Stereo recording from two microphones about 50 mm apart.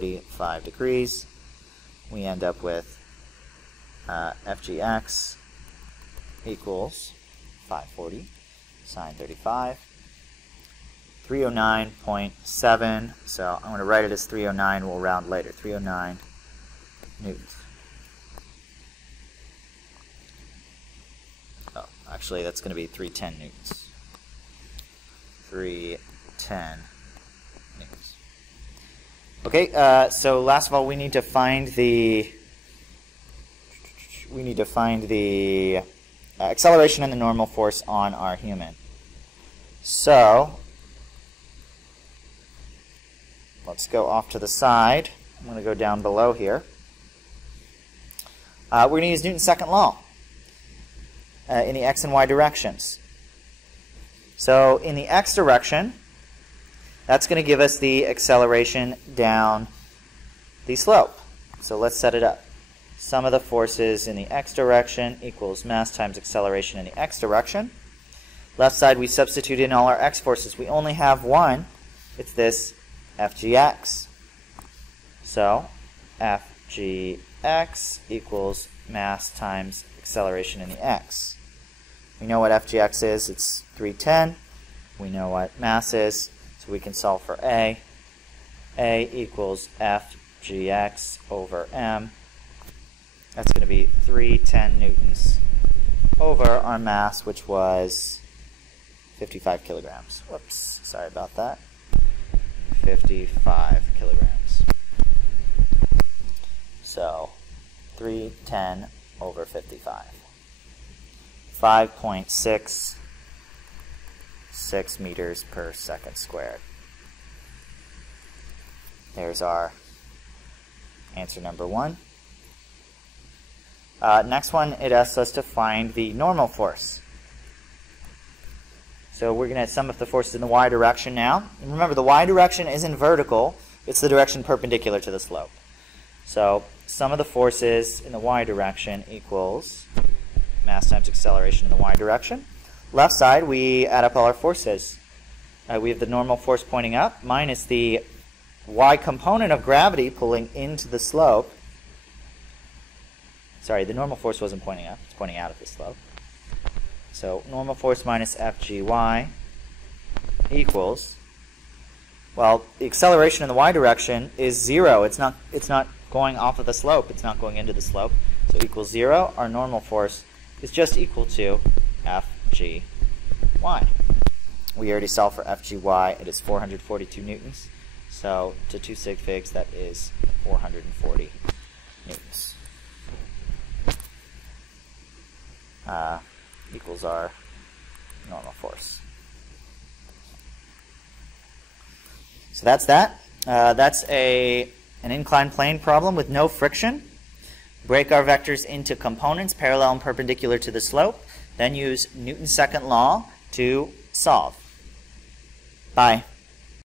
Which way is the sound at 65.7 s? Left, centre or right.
Right.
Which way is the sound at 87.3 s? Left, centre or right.
Right.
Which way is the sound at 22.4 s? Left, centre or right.
Right.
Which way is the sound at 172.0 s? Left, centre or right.
Centre.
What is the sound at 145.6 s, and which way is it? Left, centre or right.
Speech, right.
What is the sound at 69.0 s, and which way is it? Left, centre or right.
Speech, right.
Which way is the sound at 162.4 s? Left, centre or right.
Right.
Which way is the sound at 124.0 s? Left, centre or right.
Right.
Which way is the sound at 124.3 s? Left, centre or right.
Right.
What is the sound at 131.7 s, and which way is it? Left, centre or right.
Speech, right.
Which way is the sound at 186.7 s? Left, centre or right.
Right.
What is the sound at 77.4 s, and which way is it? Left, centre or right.
Speech, right.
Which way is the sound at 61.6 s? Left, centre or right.
Right.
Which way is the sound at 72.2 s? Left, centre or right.
Right.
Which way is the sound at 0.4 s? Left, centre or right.
Right.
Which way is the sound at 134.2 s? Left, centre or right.
Right.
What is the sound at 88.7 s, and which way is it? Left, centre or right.
Speech, right.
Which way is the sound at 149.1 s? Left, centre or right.
Right.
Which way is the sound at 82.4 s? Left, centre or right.
Right.